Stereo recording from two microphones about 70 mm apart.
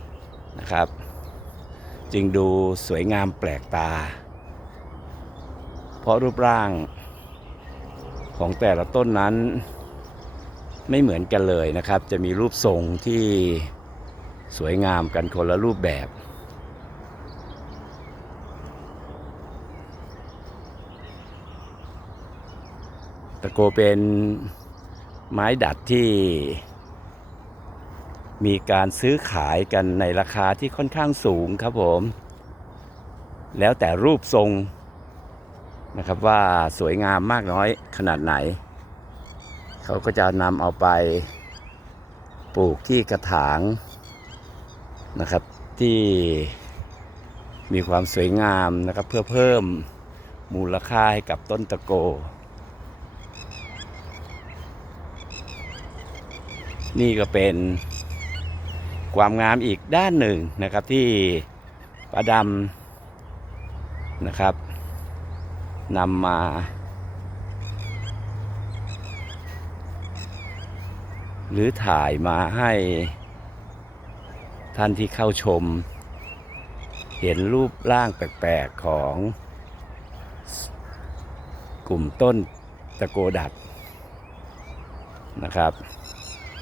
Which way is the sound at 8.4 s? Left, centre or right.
Centre.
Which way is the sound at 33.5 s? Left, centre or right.
Left.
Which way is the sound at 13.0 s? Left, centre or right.
Left.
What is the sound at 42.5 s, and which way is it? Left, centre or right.
Speech, left.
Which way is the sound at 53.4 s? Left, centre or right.
Left.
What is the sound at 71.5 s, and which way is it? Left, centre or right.
Speech, left.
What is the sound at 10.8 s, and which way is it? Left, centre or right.
Speech, centre.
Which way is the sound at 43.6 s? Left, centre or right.
Left.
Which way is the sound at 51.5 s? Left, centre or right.
Left.